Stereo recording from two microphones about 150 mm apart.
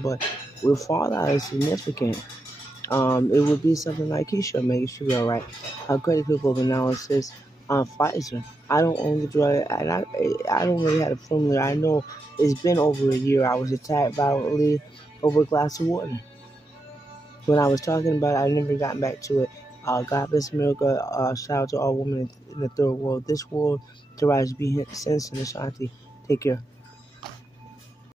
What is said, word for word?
But with fallout, it's significant. Um, it would be something like Keisha, make sure you're all right. A critical analysis on Pfizer. I don't own the drug, and I I don't really have a formula. I know it's been over a year. I was attacked violently over a glass of water. When I was talking about it, I never gotten back to it. Uh, God bless America. Uh, shout out to all women in the third world. This world, to rise, be sense, and Ashanti. Take care.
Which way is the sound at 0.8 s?
20° left (ahead or behind).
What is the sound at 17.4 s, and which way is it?
Speech, 20° left (ahead or behind).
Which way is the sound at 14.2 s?
25° left (ahead or behind).